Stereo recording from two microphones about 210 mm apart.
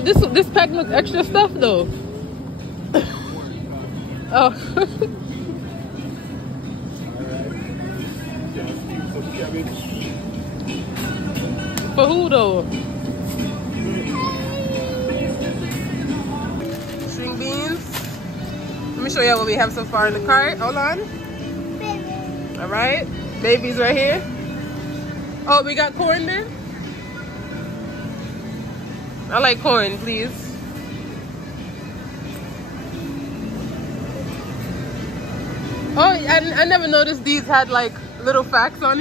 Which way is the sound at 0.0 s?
5° right (ahead or behind).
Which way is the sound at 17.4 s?
15° left (ahead or behind).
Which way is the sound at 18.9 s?
15° left (ahead or behind).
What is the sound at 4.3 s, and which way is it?
Speech, centre (ahead or behind).